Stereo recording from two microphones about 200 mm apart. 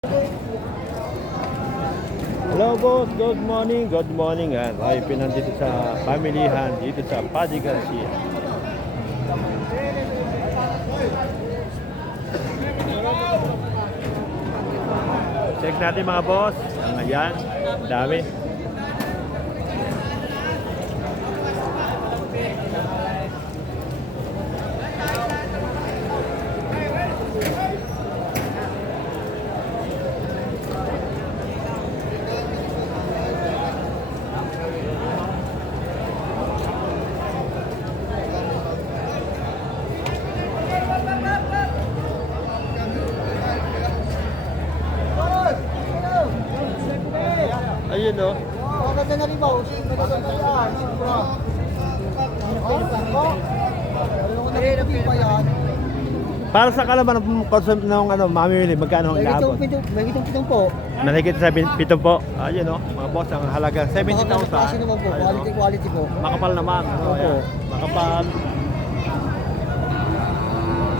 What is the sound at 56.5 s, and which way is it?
A man's voice, 10° left (ahead or behind).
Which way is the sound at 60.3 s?
35° left (ahead or behind).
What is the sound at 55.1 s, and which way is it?
Speech, 60° left (ahead or behind).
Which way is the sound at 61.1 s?
Centre (ahead or behind).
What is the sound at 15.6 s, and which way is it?
Speech, 10° left (ahead or behind).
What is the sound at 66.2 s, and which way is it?
Speech, 10° right (ahead or behind).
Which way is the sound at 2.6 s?
20° left (ahead or behind).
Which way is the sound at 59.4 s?
50° left (ahead or behind).